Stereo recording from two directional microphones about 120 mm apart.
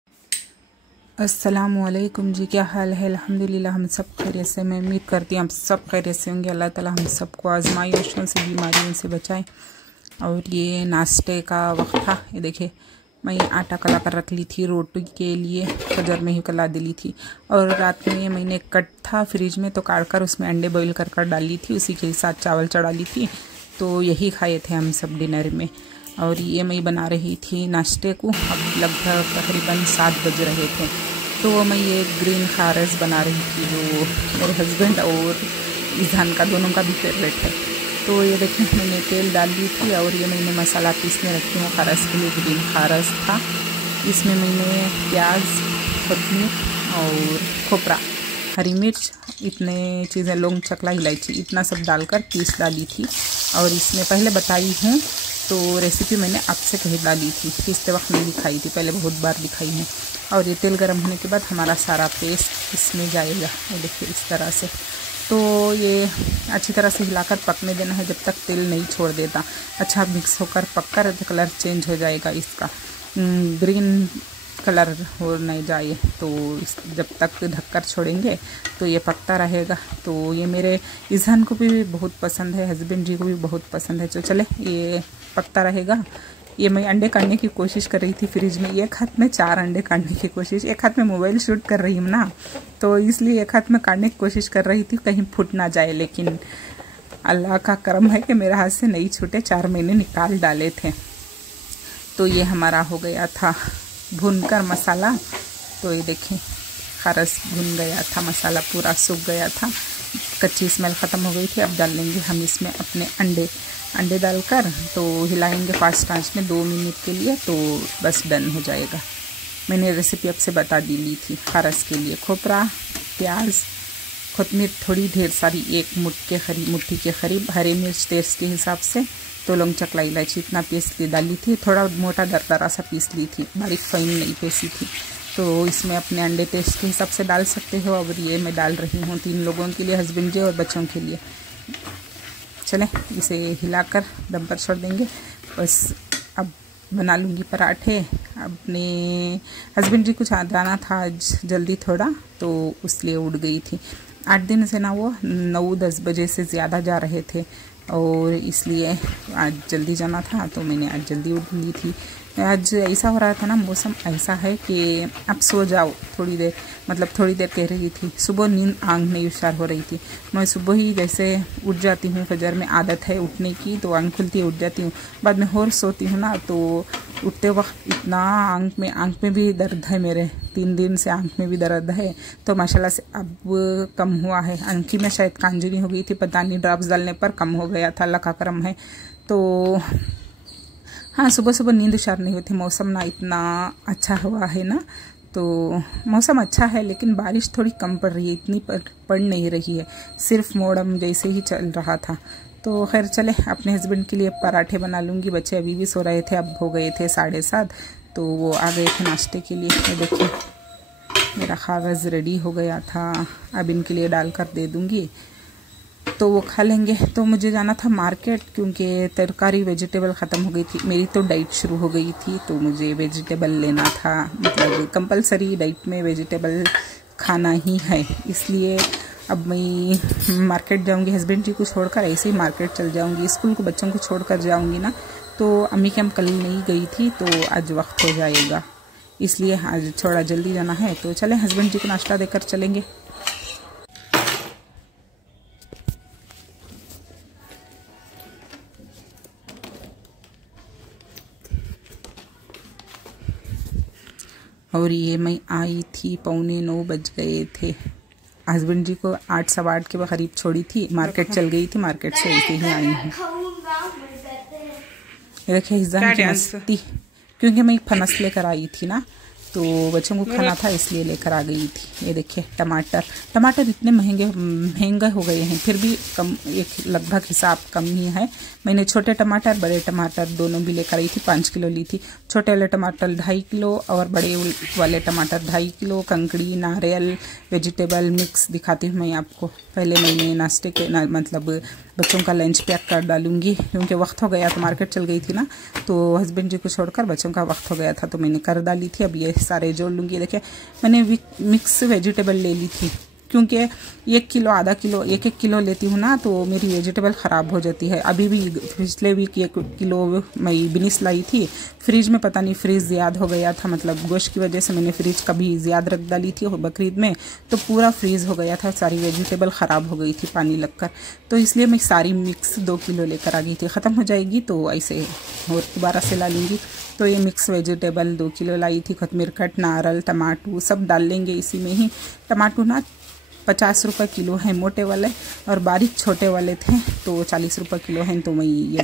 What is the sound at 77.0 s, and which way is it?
Speech, 35° right (ahead or behind).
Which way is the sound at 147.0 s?
35° right (ahead or behind).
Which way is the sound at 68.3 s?
40° right (ahead or behind).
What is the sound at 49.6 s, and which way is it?
Speech, 40° right (ahead or behind).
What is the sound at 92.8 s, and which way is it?
Speech, 30° right (ahead or behind).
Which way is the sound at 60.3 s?
35° right (ahead or behind).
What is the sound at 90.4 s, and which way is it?
Frying, 30° right (ahead or behind).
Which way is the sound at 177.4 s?
35° right (ahead or behind).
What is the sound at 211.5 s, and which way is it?
Speech, 30° right (ahead or behind).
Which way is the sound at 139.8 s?
35° right (ahead or behind).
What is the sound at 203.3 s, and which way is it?
Speech, 30° right (ahead or behind).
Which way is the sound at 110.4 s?
30° right (ahead or behind).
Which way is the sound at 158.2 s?
35° right (ahead or behind).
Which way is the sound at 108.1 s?
25° right (ahead or behind).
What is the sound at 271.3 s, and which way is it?
Speech, 35° right (ahead or behind).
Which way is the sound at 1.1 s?
50° right (ahead or behind).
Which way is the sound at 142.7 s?
35° right (ahead or behind).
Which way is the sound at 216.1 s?
35° right (ahead or behind).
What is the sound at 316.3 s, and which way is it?
Speech, 35° right (ahead or behind).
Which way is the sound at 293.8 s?
35° right (ahead or behind).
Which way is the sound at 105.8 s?
30° right (ahead or behind).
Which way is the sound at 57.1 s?
40° right (ahead or behind).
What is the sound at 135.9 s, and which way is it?
Speech, 30° right (ahead or behind).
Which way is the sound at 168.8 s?
40° right (ahead or behind).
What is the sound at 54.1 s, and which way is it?
Speech, 40° right (ahead or behind).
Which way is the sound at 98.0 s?
25° right (ahead or behind).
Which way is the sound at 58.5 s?
40° right (ahead or behind).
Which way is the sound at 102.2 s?
30° right (ahead or behind).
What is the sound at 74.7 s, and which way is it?
Speech, 40° right (ahead or behind).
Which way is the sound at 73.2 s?
20° right (ahead or behind).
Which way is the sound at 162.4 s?
30° right (ahead or behind).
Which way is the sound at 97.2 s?
40° right (ahead or behind).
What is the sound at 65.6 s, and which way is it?
Speech, 35° right (ahead or behind).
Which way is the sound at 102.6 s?
30° right (ahead or behind).